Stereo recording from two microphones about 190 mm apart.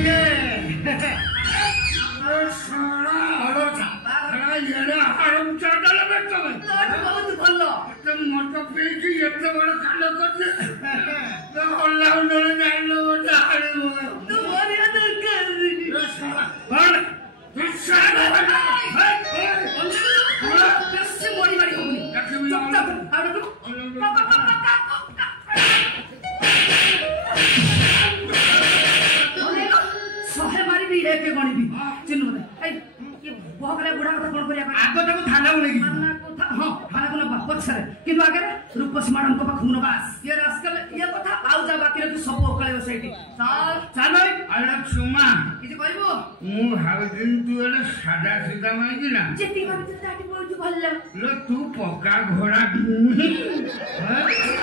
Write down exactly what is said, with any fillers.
रूपस मैडम को पाखु नबास ये रास्कल ये कथा आउ जा बाकी रे सब ओकले बसैठी चल चल भाई आला चुमा किछ कहबो मु हाउदिन तू एला सादा सीधा माइकी ना जेती बात ताटी बहुत भल लो तू पक्का घोड़ा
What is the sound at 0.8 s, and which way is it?
Screaming, 45° left (ahead or behind).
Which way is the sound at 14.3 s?
45° left (ahead or behind).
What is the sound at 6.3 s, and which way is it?
Speech, 50° left (ahead or behind).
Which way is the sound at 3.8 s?
45° left (ahead or behind).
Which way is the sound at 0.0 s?
45° left (ahead or behind).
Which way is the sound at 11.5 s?
50° left (ahead or behind).